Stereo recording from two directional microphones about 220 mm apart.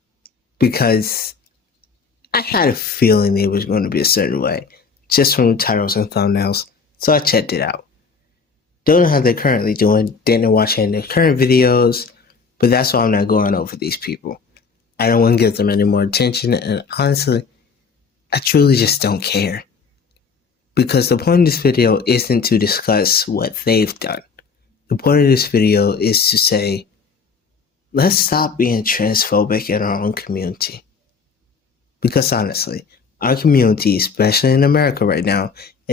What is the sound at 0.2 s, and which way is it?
Speech, 45° left (ahead or behind).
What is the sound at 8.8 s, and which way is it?
Speech, 40° left (ahead or behind).